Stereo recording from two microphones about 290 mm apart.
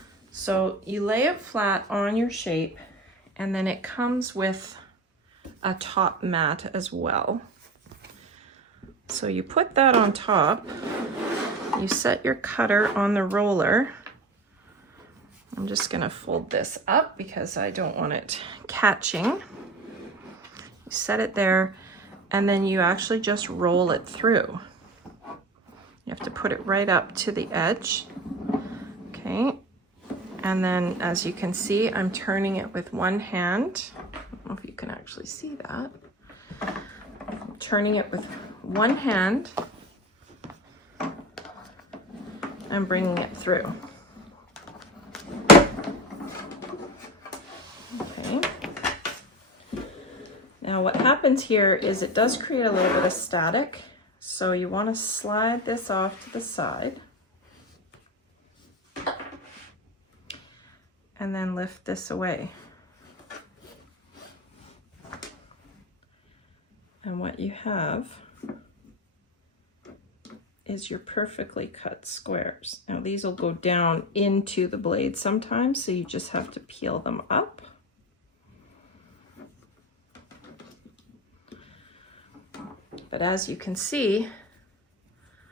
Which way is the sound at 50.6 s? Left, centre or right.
Centre.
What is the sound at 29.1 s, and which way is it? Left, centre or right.
Speech, centre.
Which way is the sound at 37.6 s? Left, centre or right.
Centre.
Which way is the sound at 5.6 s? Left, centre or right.
Centre.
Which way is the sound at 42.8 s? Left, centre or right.
Centre.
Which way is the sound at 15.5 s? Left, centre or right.
Centre.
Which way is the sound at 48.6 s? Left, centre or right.
Centre.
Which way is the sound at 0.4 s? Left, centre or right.
Centre.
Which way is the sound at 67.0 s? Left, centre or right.
Left.